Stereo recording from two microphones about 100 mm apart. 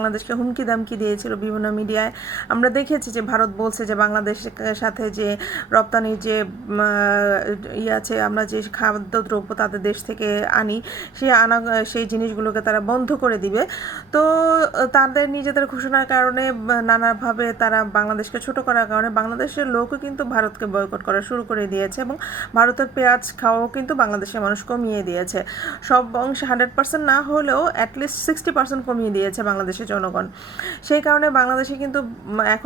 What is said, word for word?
বাংলাদেশকে হুমকি দামকি দিয়েছিল বিভিন্ন মিডিয়ায়। আমরা দেখেছি যে ভারত বলছে যে বাংলাদেশের সাথে যে রপ্তানির যে ইয়ে আছে, আমরা যে খাদ্যদ্রব্য তাদের দেশ থেকে আনি সেই আনা সেই জিনিসগুলোকে তারা বন্ধ করে দিবে। তো তাদের নিজেদের ঘোষণার কারণে নানাভাবে তারা বাংলাদেশকে ছোট করার কারণে বাংলাদেশের লোকও কিন্তু ভারতকে বয়কট করা শুরু করে দিয়েছে এবং ভারতের পেঁয়াজ খাওয়াও কিন্তু বাংলাদেশের মানুষ কমিয়ে দিয়েছে। সব অংশে হান্ড্রেড পার্সেন্ট না হলেও অ্যাটলিস্ট সিক্সটি পার্সেন্ট কমিয়ে দিয়েছে বাংলাদেশের জনগণ। সেই কারণে বাংলাদেশে কিন্তু এখন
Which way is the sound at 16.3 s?
30° left (ahead or behind).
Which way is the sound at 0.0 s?
25° left (ahead or behind).